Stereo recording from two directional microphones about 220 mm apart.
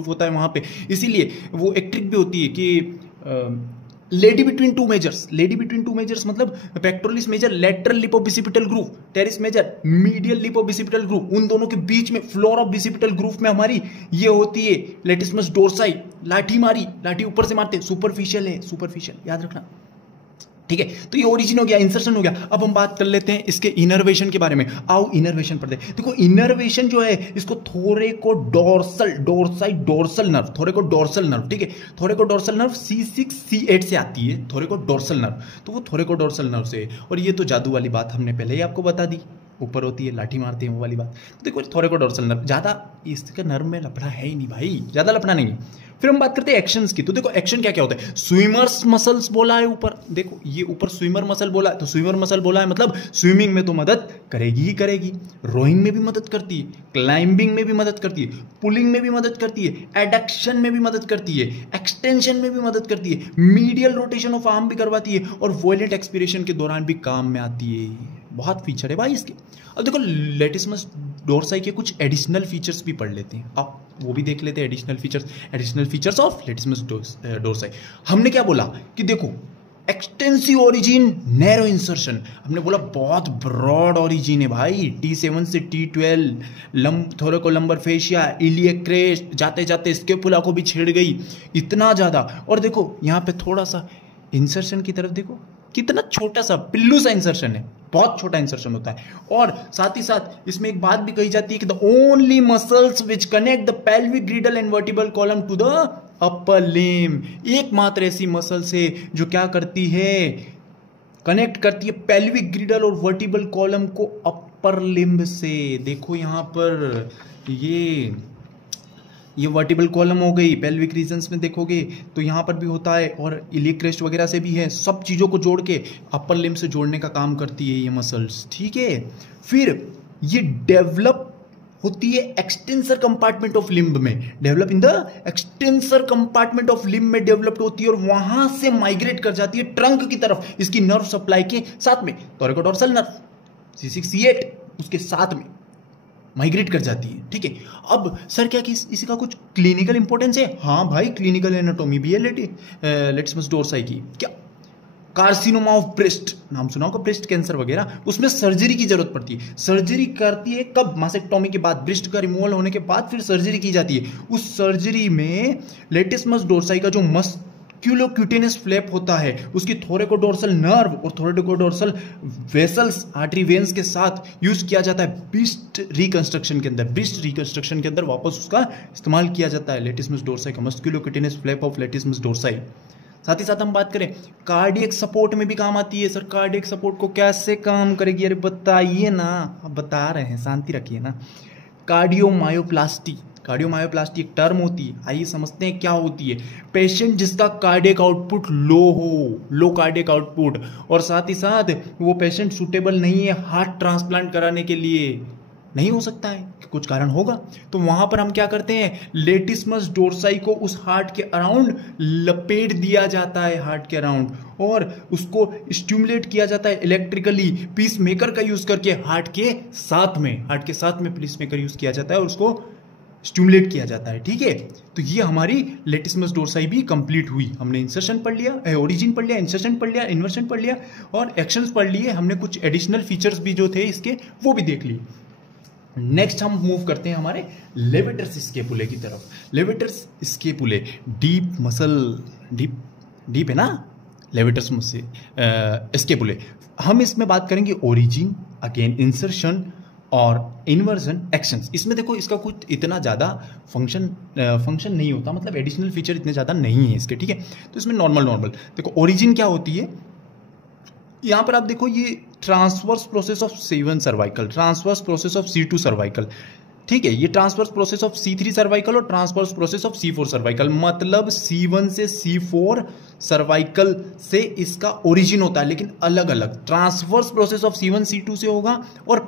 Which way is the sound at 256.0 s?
50° left (ahead or behind).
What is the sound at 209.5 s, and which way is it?
A man's voice, 45° left (ahead or behind).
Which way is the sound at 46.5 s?
45° left (ahead or behind).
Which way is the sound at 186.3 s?
55° left (ahead or behind).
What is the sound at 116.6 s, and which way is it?
A man's voice, 55° left (ahead or behind).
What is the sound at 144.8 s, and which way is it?
A woman's voice, 40° left (ahead or behind).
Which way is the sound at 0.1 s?
50° left (ahead or behind).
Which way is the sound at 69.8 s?
50° left (ahead or behind).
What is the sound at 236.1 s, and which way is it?
Speech, 45° left (ahead or behind).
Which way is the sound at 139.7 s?
40° left (ahead or behind).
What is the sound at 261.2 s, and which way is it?
A man's voice, 50° left (ahead or behind).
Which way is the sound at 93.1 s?
55° left (ahead or behind).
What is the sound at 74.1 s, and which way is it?
A man's voice, 50° left (ahead or behind).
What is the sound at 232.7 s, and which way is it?
Speech, 55° left (ahead or behind).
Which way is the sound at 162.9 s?
40° left (ahead or behind).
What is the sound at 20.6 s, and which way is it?
Speech, 50° left (ahead or behind).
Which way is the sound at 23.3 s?
55° left (ahead or behind).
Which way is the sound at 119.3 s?
55° left (ahead or behind).